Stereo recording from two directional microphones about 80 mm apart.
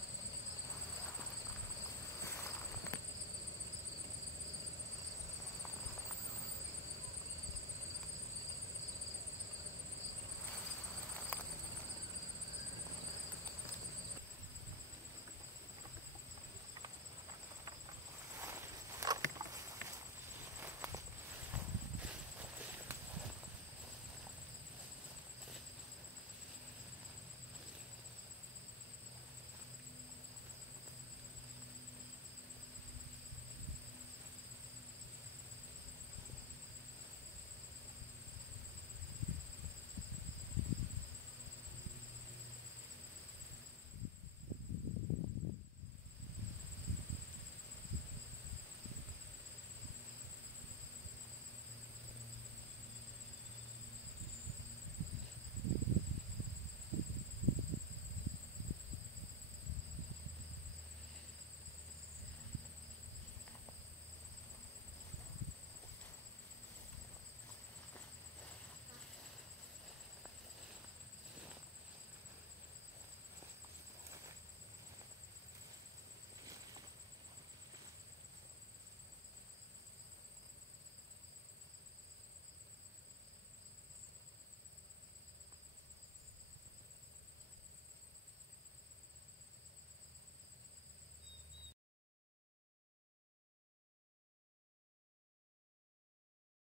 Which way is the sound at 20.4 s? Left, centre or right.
Right.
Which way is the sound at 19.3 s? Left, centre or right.
Right.